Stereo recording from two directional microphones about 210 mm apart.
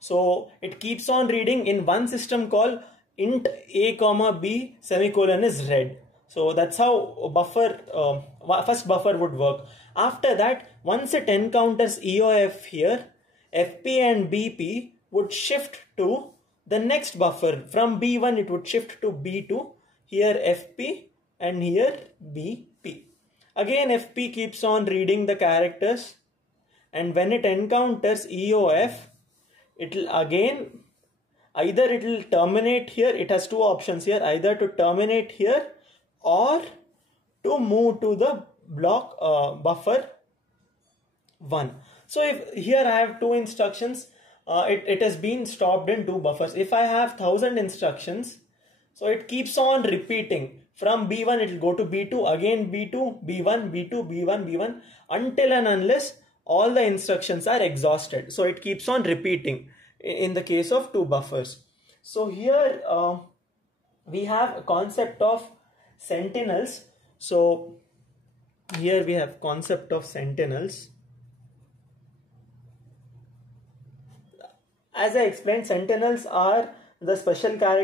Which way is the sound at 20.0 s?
30° left (ahead or behind).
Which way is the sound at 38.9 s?
30° left (ahead or behind).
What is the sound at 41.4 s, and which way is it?
Speech, 30° left (ahead or behind).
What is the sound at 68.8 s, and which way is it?
Speech, 35° left (ahead or behind).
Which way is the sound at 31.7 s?
30° left (ahead or behind).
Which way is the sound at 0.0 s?
30° left (ahead or behind).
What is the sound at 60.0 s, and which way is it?
Speech, 15° left (ahead or behind).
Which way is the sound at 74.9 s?
25° left (ahead or behind).